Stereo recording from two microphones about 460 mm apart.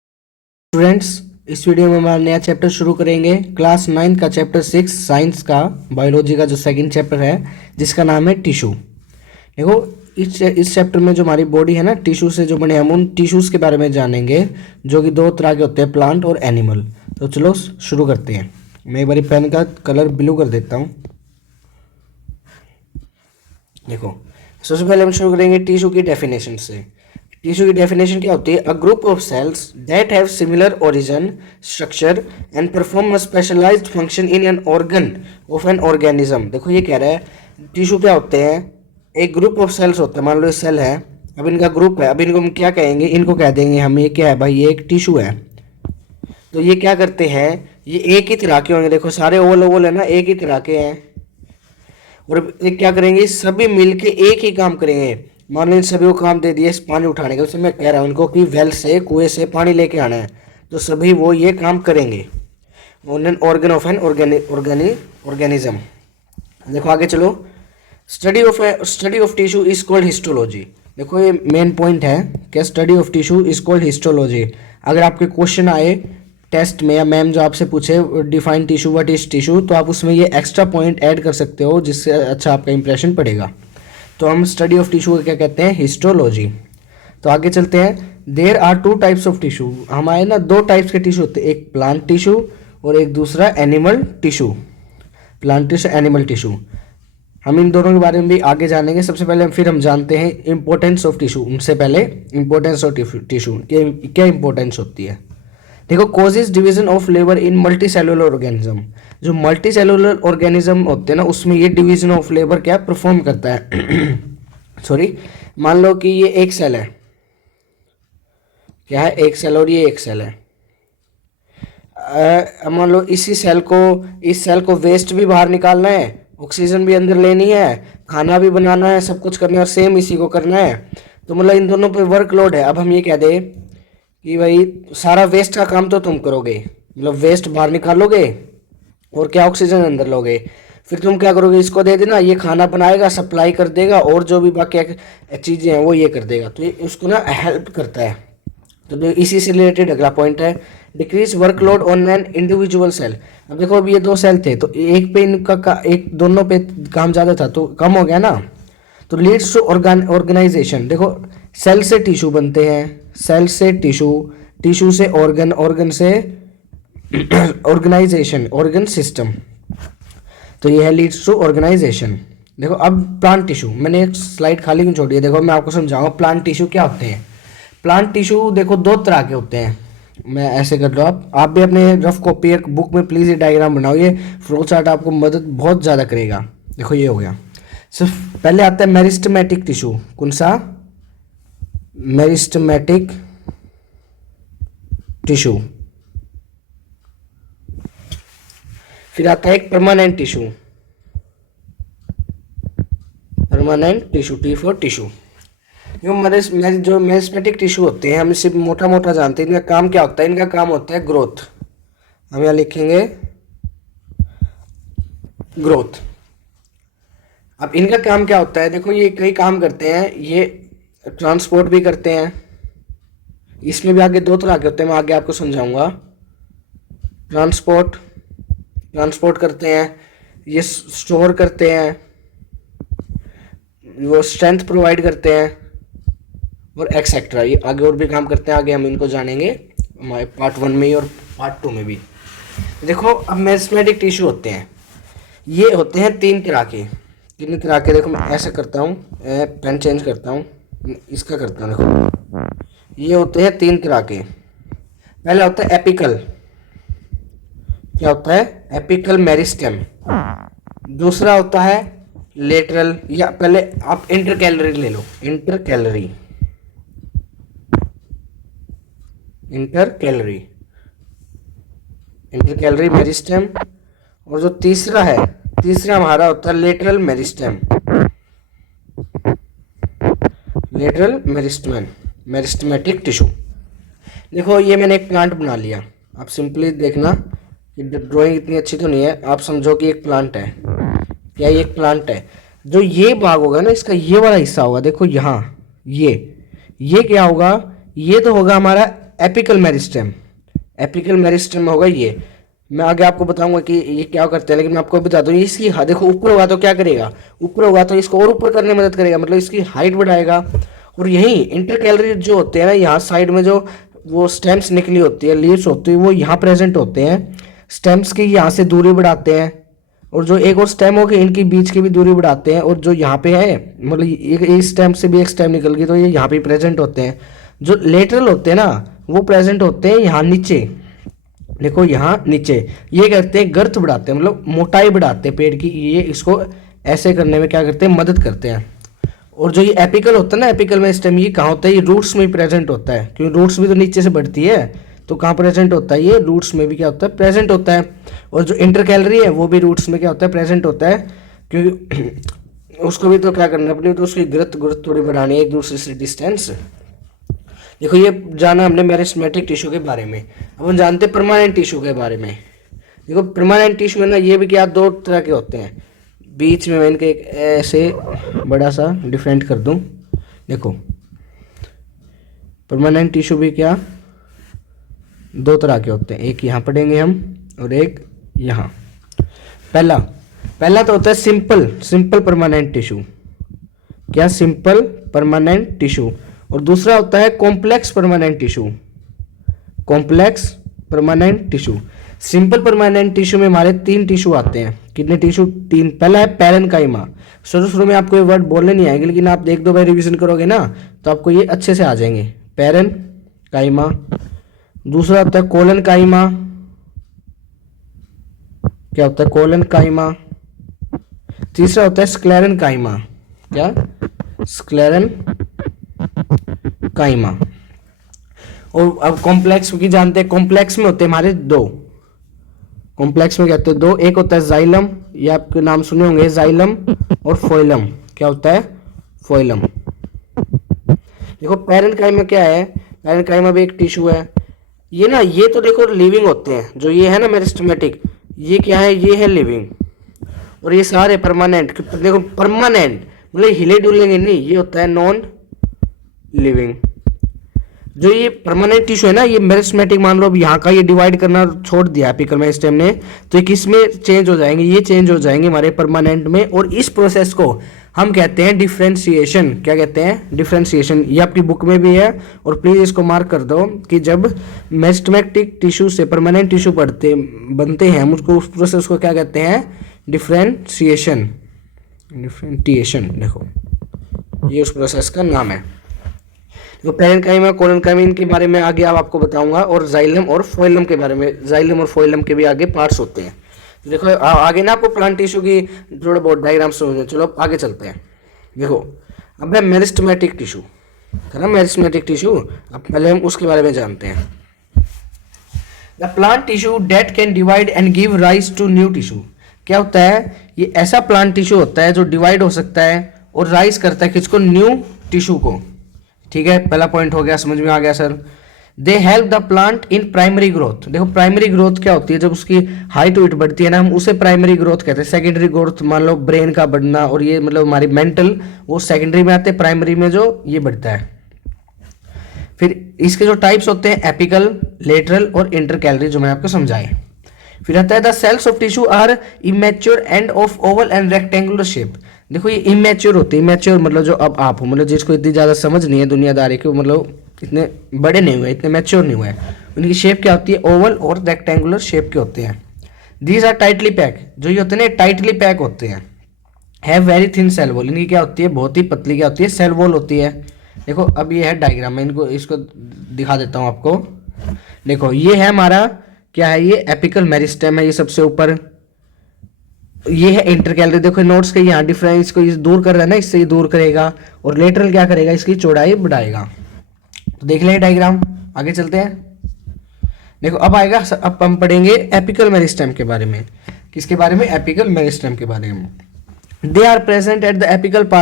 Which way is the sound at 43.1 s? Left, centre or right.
Centre.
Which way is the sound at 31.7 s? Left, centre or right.
Centre.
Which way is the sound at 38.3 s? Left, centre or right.
Centre.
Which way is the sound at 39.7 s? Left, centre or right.
Centre.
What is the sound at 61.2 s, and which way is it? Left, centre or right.
Speech, centre.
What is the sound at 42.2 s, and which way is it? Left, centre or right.
Speech, centre.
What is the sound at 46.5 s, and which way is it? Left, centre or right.
A man's voice, centre.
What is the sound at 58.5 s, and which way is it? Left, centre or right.
A man's voice, centre.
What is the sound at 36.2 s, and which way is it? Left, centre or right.
Speech, centre.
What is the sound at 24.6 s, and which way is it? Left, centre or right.
Speech, centre.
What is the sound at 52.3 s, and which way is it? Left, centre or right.
A man's voice, centre.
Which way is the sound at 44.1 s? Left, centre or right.
Centre.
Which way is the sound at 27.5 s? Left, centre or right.
Centre.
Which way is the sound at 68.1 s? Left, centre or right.
Centre.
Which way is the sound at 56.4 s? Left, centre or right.
Centre.